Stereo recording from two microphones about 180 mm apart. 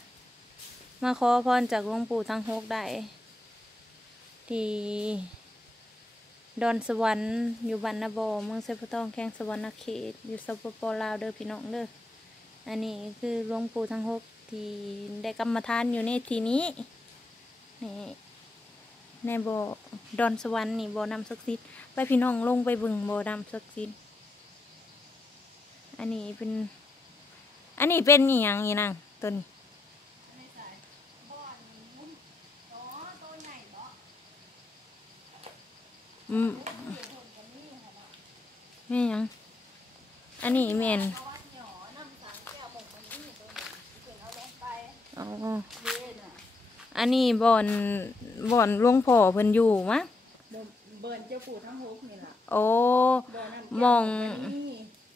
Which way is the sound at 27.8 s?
15° left (ahead or behind).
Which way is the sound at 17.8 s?
5° left (ahead or behind).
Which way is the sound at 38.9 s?
5° left (ahead or behind).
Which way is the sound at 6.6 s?
5° right (ahead or behind).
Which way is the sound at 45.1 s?
20° right (ahead or behind).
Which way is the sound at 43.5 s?
Centre (ahead or behind).